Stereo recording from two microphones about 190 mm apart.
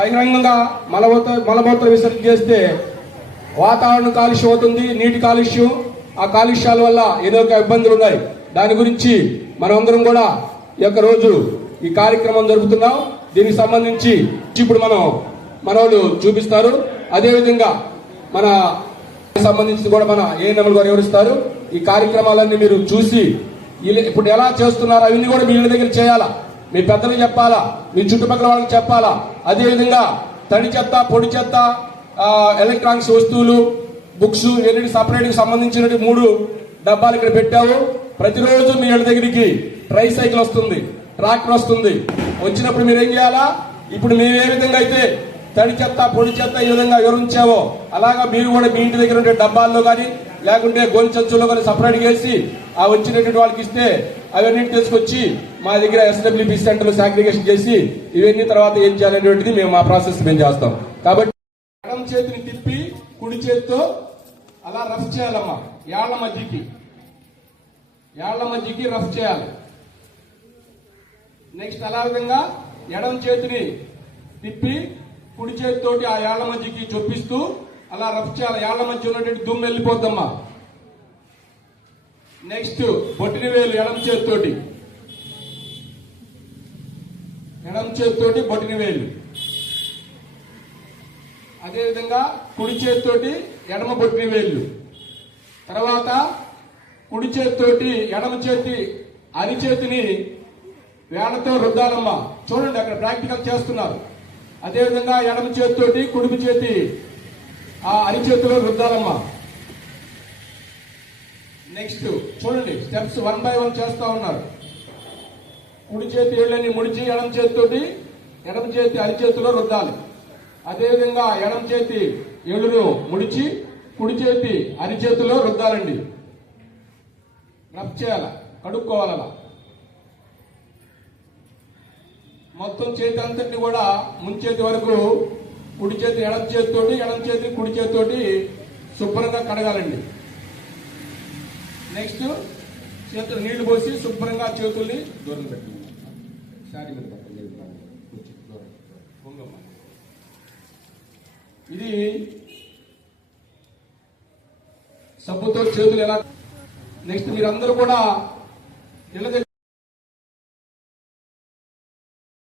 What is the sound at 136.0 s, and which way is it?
A man's voice, 10° left (ahead or behind).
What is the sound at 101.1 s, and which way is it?
A man's voice, 10° left (ahead or behind).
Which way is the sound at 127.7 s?
10° left (ahead or behind).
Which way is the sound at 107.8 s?
10° left (ahead or behind).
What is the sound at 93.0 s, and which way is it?
A man's voice, 10° left (ahead or behind).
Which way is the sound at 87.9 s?
10° left (ahead or behind).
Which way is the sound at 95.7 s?
10° left (ahead or behind).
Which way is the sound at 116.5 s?
10° left (ahead or behind).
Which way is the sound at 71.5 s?
10° left (ahead or behind).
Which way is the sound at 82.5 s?
10° left (ahead or behind).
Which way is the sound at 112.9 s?
10° left (ahead or behind).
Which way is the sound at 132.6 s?
10° left (ahead or behind).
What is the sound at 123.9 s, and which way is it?
A man's voice, 10° left (ahead or behind).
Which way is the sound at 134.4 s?
10° left (ahead or behind).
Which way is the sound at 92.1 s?
10° left (ahead or behind).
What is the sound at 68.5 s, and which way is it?
A man's voice, 10° left (ahead or behind).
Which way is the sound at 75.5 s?
10° left (ahead or behind).